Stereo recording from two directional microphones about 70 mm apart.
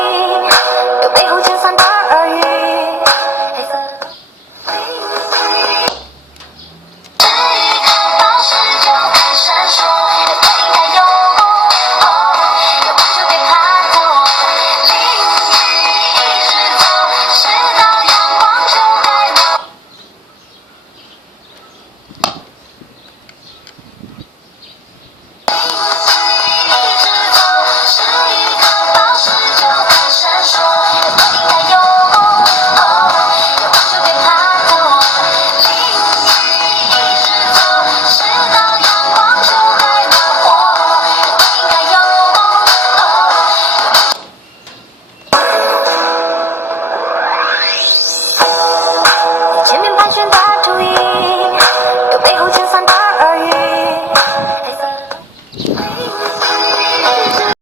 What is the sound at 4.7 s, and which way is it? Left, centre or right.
Music, right.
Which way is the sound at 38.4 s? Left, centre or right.
Centre.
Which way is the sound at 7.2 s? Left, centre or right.
Centre.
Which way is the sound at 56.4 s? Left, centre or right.
Right.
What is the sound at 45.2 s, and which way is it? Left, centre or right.
Music, right.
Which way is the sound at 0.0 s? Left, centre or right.
Right.